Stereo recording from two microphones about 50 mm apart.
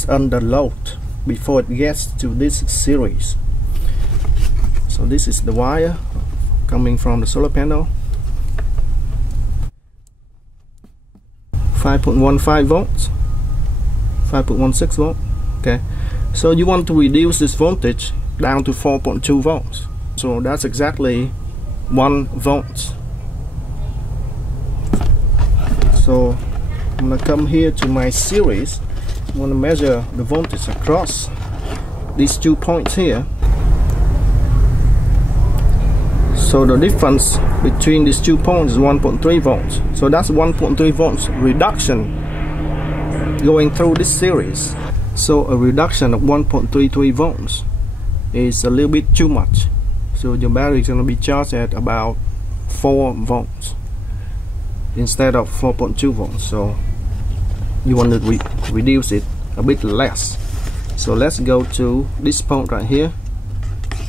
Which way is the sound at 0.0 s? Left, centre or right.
Left.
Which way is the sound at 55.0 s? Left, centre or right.
Left.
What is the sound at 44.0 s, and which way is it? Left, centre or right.
Speech, left.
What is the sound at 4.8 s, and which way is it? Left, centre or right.
Speech, left.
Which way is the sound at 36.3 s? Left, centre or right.
Left.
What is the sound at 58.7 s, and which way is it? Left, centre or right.
Speech, left.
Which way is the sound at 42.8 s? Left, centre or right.
Left.